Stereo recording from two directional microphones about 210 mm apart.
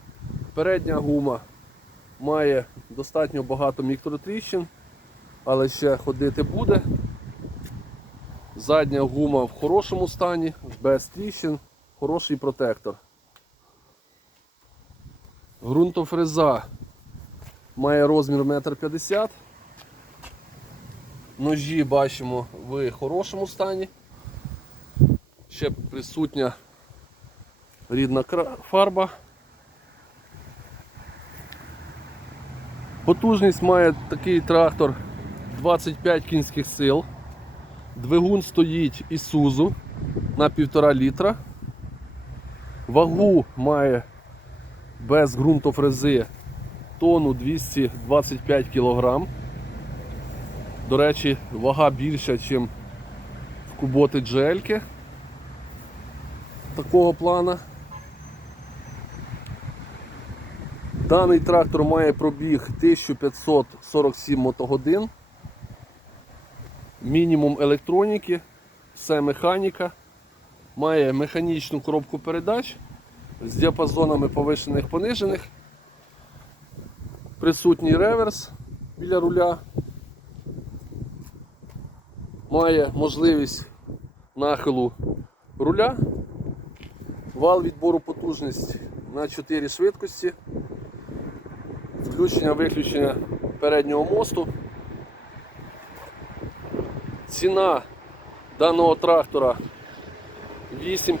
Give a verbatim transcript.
Передня гума має достатньо багато мікротріщин, але ще ходити буде. Задня гума в хорошому стані, без тріщин, хороший протектор. Ґрунтофреза має розмір метр п'ятдесят. Ножі бачимо в хорошому стані. Ще присутня рідна фарба. Потужність має такий трактор двадцять п'ять кінських сил. Двигун стоїть Ісузу на півтора літра. Вагу має без ґрунтофрези тонну двісті двадцять п'ять кілограм. До речі, вага більша, ніж в Куботи джі ель-ки такого плана. Даний трактор має пробіг тисячу п'ятсот сорок сім мотогодин. Мінімум електроніки, все механіка. Має механічну коробку передач з діапазонами повишених-понижених. Присутній реверс біля руля. Має можливість нахилу руля. Вал відбору потужності на чотири швидкості. Включення-виключення переднього мосту. Ціна даного трактора вісім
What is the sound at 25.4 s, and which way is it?
Speech, 5° right (ahead or behind).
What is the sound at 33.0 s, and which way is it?
Speech, 10° left (ahead or behind).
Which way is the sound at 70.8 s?
Centre (ahead or behind).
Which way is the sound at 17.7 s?
10° left (ahead or behind).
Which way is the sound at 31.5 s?
15° left (ahead or behind).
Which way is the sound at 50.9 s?
10° left (ahead or behind).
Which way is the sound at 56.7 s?
15° left (ahead or behind).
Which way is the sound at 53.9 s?
5° left (ahead or behind).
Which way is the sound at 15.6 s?
5° right (ahead or behind).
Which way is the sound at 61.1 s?
15° left (ahead or behind).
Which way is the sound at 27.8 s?
15° left (ahead or behind).